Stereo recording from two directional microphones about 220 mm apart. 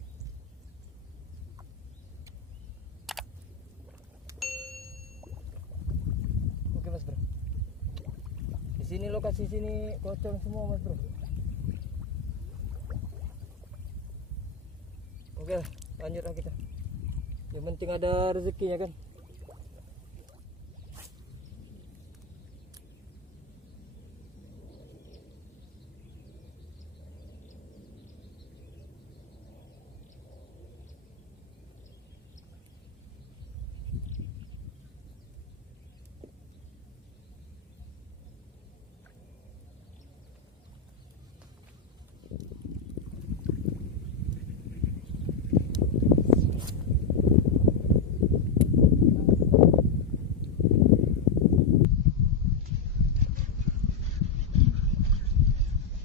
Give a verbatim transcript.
Oke Mas Bro. Di sini lokasi sini kocong semua Mas Bro. Oke, lanjut lah kita. Yang penting ada rezekinya kan.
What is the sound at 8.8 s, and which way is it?
Speech, centre (ahead or behind).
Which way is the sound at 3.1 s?
Centre (ahead or behind).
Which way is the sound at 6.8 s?
5° right (ahead or behind).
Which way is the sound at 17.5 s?
20° right (ahead or behind).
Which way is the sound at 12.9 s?
15° right (ahead or behind).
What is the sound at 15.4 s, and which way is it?
Speech, centre (ahead or behind).